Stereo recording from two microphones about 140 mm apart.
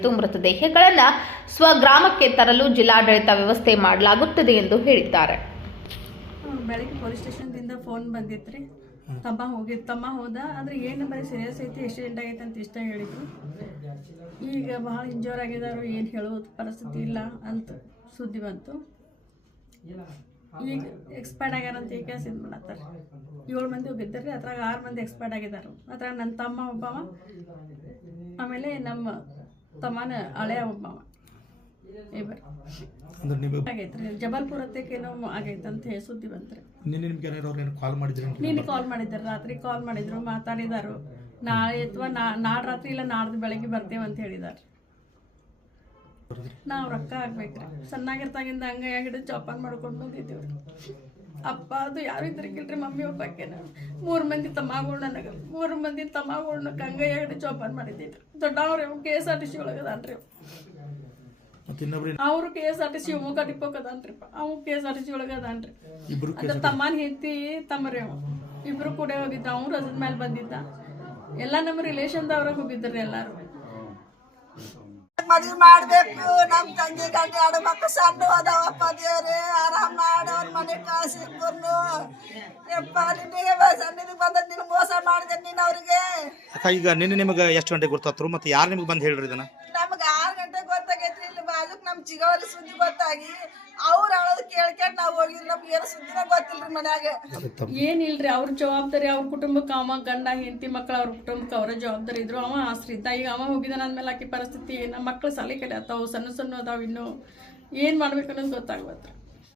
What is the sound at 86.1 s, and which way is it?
Speech, 35° right (ahead or behind).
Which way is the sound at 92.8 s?
45° right (ahead or behind).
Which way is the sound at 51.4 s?
Centre (ahead or behind).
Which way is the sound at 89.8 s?
50° right (ahead or behind).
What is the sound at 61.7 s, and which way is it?
Speech, 70° left (ahead or behind).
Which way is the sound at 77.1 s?
15° right (ahead or behind).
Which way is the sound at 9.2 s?
Centre (ahead or behind).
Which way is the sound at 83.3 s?
40° right (ahead or behind).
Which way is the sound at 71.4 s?
5° left (ahead or behind).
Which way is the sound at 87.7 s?
30° right (ahead or behind).